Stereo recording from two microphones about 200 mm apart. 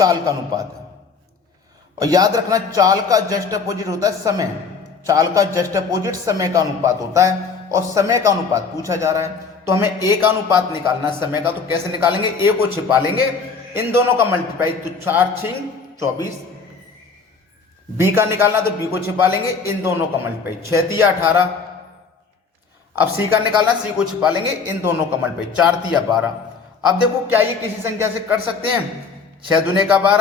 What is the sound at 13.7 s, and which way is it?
A man's voice, 10° right (ahead or behind).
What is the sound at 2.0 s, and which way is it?
A man's voice, 20° right (ahead or behind).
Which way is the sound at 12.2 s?
25° left (ahead or behind).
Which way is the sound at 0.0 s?
20° right (ahead or behind).